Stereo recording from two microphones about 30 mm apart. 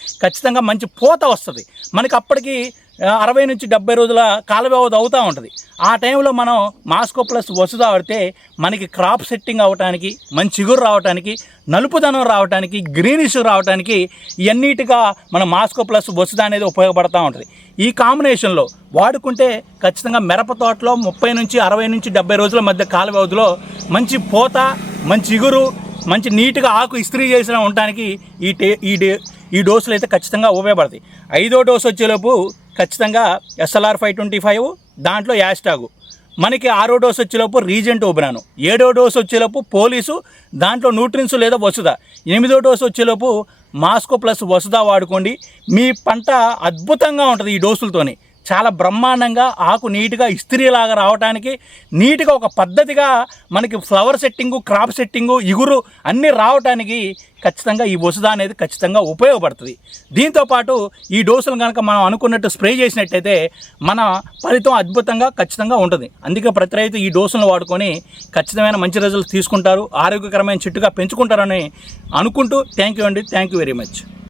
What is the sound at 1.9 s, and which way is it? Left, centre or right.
A man's voice, centre.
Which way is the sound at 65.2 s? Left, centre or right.
Centre.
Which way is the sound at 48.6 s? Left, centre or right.
Centre.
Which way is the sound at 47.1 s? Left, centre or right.
Centre.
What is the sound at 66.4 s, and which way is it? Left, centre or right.
Speech, centre.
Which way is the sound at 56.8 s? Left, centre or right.
Centre.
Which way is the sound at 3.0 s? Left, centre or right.
Centre.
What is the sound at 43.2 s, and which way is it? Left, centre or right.
Speech, left.